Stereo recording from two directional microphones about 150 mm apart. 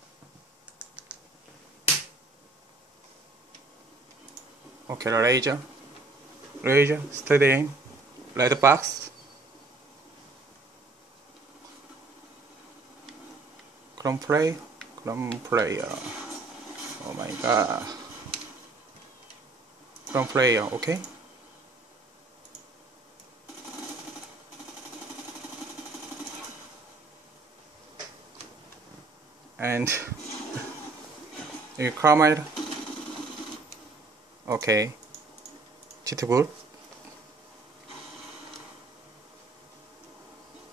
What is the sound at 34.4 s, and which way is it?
Speech, 20° right (ahead or behind).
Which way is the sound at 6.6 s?
15° right (ahead or behind).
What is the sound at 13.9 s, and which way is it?
Speech, 25° right (ahead or behind).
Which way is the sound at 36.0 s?
25° right (ahead or behind).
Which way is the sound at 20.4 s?
25° right (ahead or behind).